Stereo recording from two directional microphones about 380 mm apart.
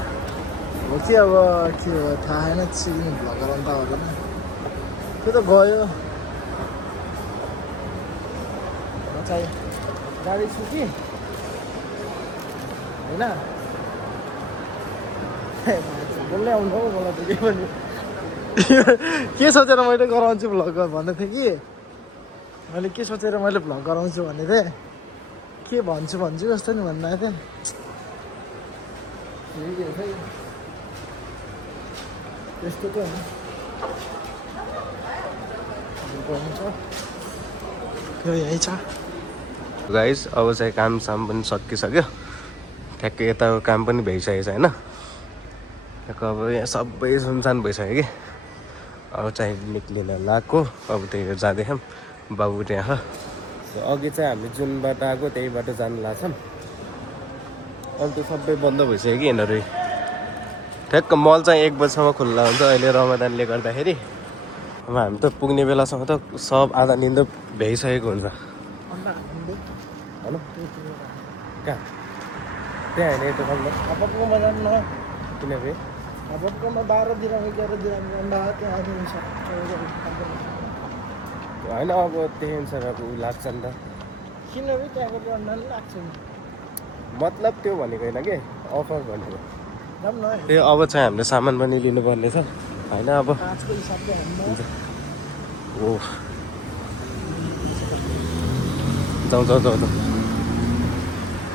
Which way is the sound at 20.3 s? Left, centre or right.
Centre.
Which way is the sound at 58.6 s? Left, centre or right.
Centre.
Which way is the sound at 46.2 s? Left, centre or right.
Centre.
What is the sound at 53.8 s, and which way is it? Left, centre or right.
Speech, centre.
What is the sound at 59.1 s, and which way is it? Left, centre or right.
Speech, centre.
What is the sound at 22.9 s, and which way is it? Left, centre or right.
Speech, centre.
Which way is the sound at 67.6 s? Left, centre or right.
Centre.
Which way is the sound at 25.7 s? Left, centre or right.
Centre.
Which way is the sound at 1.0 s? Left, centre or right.
Centre.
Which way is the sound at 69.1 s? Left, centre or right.
Right.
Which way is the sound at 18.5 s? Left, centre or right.
Centre.